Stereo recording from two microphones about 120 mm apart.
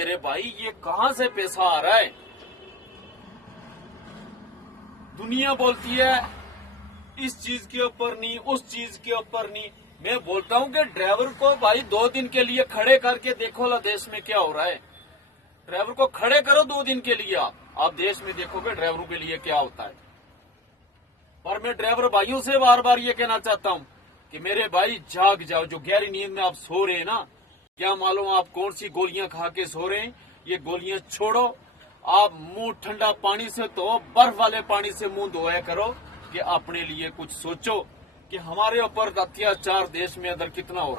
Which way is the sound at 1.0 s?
15° left (ahead or behind).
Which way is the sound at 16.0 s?
15° left (ahead or behind).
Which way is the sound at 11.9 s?
15° left (ahead or behind).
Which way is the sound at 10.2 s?
15° left (ahead or behind).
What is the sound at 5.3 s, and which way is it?
Speech, 15° left (ahead or behind).